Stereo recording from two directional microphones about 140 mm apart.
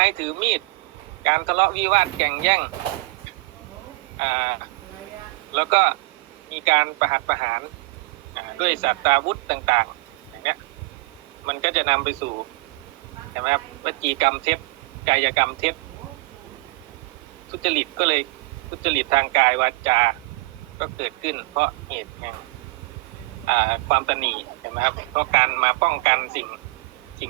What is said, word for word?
ให้ถือมีดการทะเลาะวิวาทแข่งแย่งอ่าแล้วก็มีการประหัตประหารด้วยสัตตาวุธต่างๆอย่างเนี้ยมันก็จะนำไปสู่ใช่ไหมครับวจีกรรมเท็จกายกรรมเท็จทุจริตก็เลยทุจริตทางกายวาจาก็เกิดขึ้นเพราะเหตุแห่งความตนีใช่ไหมครับเพราะการมาป้องกันสิ่งสิ่ง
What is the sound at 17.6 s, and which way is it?
Speech, 35° right (ahead or behind).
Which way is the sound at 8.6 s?
35° right (ahead or behind).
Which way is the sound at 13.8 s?
35° right (ahead or behind).